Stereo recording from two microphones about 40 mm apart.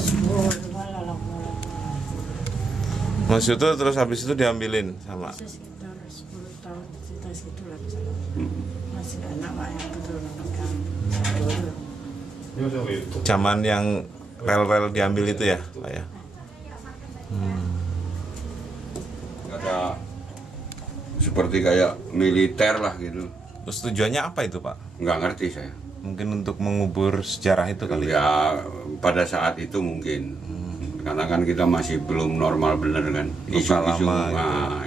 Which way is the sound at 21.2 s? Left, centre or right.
Centre.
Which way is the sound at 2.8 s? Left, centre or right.
Centre.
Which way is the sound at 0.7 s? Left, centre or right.
Centre.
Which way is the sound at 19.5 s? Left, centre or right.
Left.